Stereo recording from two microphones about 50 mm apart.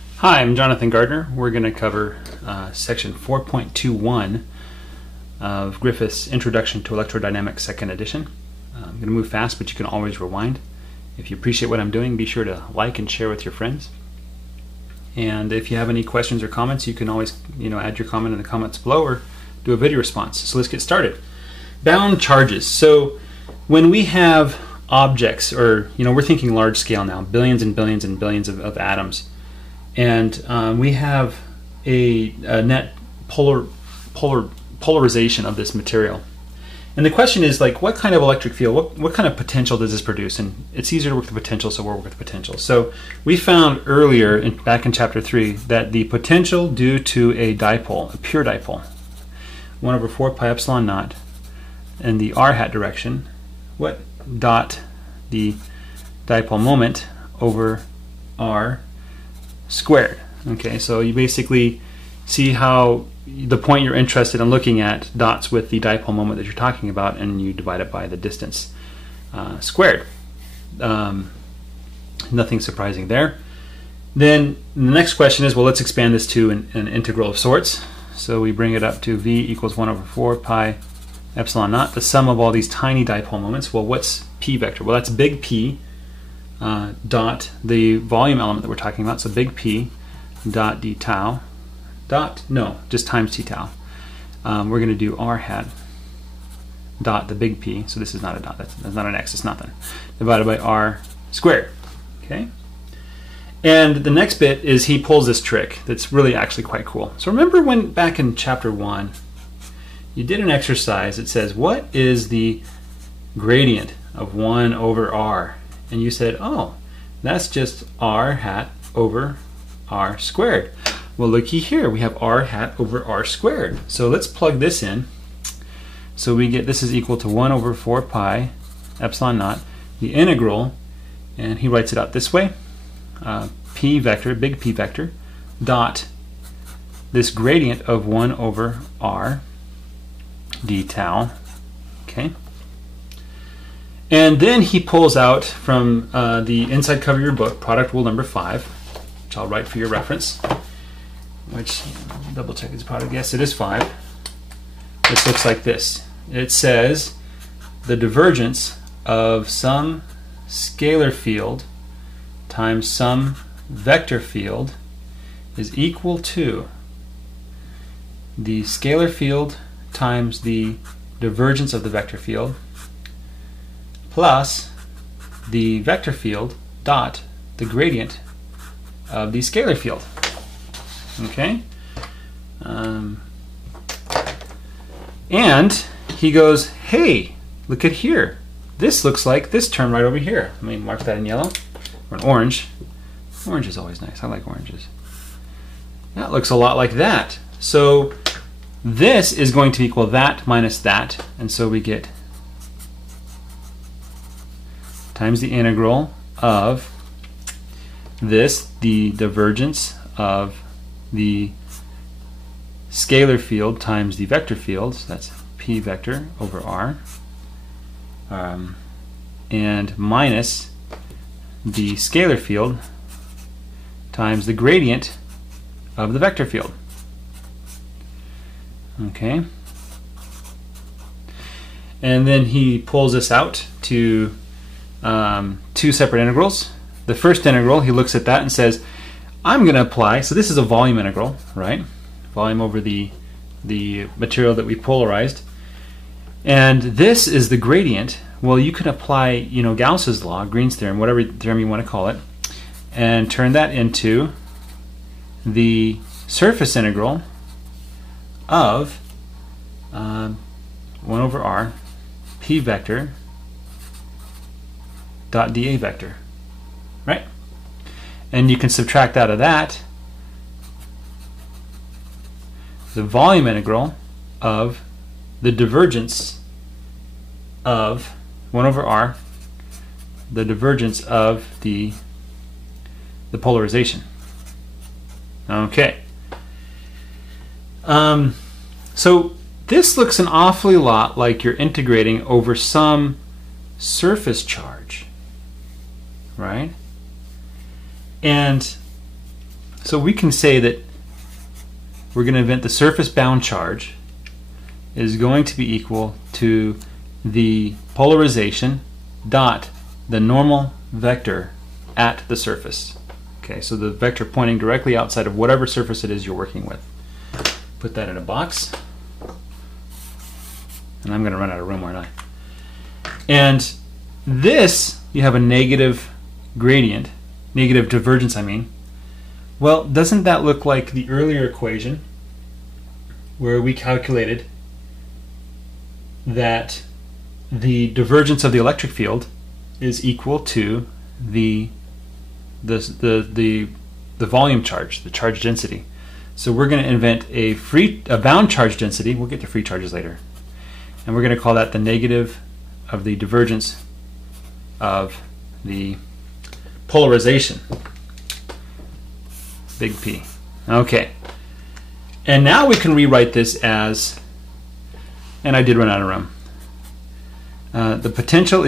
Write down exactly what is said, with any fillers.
Hi, I'm Jonathan Gardner. We're going to cover uh, section four point two one of Griffith's Introduction to Electrodynamics second edition. Uh, I'm going to move fast, but you can always rewind. If you appreciate what I'm doing, be sure to like and share with your friends. And if you have any questions or comments, you can always you know, add your comment in the comments below or do a video response. So let's get started. Bound charges. So when we have objects, or you know, we're thinking large scale now, billions and billions and billions of, of atoms. And um, we have a, a net polar, polar polarization of this material. And the question is, like, what kind of electric field, what, what kind of potential does this produce? And it's easier to work with potential, so we'll work with potential. So we found earlier, in, back in chapter three, that the potential due to a dipole, a pure dipole, one over four pi epsilon naught, in the r hat direction, what dot the dipole moment over r squared. Okay, so you basically see how the point you're interested in looking at dots with the dipole moment that you're talking about, and you divide it by the distance uh, squared. Um, nothing surprising there. Then the next question is, well, let's expand this to an, an integral of sorts. So we bring it up to v equals one over four pi epsilon naught, the sum of all these tiny dipole moments. Well, what's p vector? Well, that's big P Uh, dot the volume element that we're talking about, so big P dot d tau dot, no, just times t tau. Um, we're going to do r hat dot the big P, so this is not a dot, that's, that's not an x, it's nothing, divided by r squared. Okay, and the next bit is he pulls this trick that's really actually quite cool. So remember when back in chapter one you did an exercise that says what is the gradient of one over r? And you said, oh, that's just r hat over r squared. Well, looky here, we have r hat over r squared. So let's plug this in. So we get this is equal to one over four pi epsilon naught, the integral, and he writes it out this way, uh, p vector, big P vector, dot this gradient of one over r d tau. Okay. And then he pulls out from uh, the inside cover of your book, product rule number five, which I'll write for your reference, which, double check its product, yes, it is five. This looks like this. It says the divergence of some scalar field times some vector field is equal to the scalar field times the divergence of the vector field plus the vector field dot the gradient of the scalar field. Okay, um, and he goes, hey, look at here, this looks like this term right over here. Let me mark that in yellow or in orange. Orange is always nice. I like oranges. That looks a lot like that. So this is going to equal that minus that, and so we get times the integral of this, the divergence of the scalar field times the vector field, so that's p vector over r, um, and minus the scalar field times the gradient of the vector field. Okay. And then he pulls this out to um, two separate integrals. The first integral, he looks at that and says, I'm going to apply, so this is a volume integral, right? Volume over the, the material that we polarized. And this is the gradient. Well, you can apply, you know, Gauss's law, Green's theorem, whatever term you want to call it, and turn that into the surface integral of um, one over r p vector dot dA vector, right? And you can subtract out of that the volume integral of the divergence of one over r, the divergence of the the polarization. Okay. Um, so this looks an awfully lot like you're integrating over some surface charge, right? And so we can say that we're going to invent the surface bound charge is going to be equal to the polarization dot the normal vector at the surface. Okay, so the vector pointing directly outside of whatever surface it is you're working with. Put that in a box. And I'm going to run out of room, aren't I? And this, you have a negative gradient, negative divergence, I mean. Well, doesn't that look like the earlier equation where we calculated that the divergence of the electric field is equal to the the the the, the volume charge, the charge density. So we're going to invent a free a bound charge density. We'll get to free charges later, and we're going to call that the negative of the divergence of the polarization, big P. Okay, and now we can rewrite this as, and I did run out of room. Uh, the potential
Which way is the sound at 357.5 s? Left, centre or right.
Centre.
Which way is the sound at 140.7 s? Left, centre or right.
Centre.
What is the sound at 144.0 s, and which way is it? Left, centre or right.
Speech, centre.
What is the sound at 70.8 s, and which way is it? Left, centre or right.
Speech, centre.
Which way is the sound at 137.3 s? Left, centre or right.
Centre.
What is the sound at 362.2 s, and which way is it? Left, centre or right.
Speech, centre.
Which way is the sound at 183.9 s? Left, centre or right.
Centre.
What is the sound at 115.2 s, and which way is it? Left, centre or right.
Speech, centre.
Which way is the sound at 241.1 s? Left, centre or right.
Centre.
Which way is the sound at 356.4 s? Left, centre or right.
Centre.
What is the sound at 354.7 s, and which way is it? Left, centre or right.
Speech, centre.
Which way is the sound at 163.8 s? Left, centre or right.
Centre.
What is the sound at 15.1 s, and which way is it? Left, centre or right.
Speech, centre.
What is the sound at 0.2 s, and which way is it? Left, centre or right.
Speech, left.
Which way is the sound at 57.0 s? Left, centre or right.
Centre.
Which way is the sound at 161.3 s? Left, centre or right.
Centre.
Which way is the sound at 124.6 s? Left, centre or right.
Centre.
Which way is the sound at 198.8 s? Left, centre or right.
Centre.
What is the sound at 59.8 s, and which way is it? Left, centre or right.
Speech, centre.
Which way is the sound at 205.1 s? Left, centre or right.
Centre.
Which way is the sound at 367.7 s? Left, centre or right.
Centre.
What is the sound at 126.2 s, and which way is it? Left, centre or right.
Speech, centre.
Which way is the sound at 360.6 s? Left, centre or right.
Centre.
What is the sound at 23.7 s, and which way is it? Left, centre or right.
Speech, centre.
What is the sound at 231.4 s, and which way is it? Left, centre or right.
Speech, centre.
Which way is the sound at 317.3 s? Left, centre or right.
Centre.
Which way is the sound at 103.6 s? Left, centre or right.
Centre.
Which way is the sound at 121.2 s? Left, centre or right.
Centre.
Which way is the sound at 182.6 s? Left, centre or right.
Centre.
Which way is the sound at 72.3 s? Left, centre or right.
Centre.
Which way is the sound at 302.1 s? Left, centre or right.
Centre.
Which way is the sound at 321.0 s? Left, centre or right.
Centre.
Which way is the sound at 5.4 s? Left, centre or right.
Centre.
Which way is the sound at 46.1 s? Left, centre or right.
Centre.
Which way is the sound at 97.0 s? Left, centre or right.
Centre.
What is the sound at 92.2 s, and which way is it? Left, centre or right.
Speech, centre.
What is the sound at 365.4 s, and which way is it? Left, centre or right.
Speech, centre.